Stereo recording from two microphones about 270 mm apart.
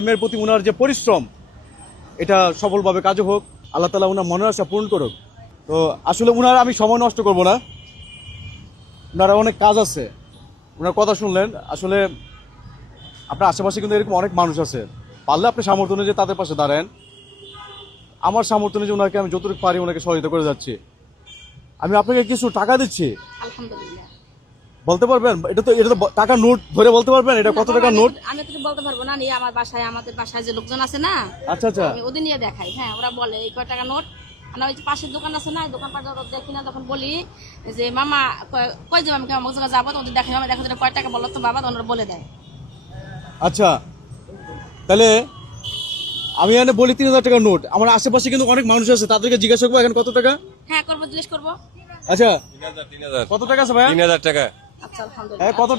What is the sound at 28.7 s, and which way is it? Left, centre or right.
A man's voice, right.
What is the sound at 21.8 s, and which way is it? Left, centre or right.
Speech, centre.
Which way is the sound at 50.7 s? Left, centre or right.
Right.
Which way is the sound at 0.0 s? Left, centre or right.
Centre.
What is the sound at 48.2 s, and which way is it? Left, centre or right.
Speech, right.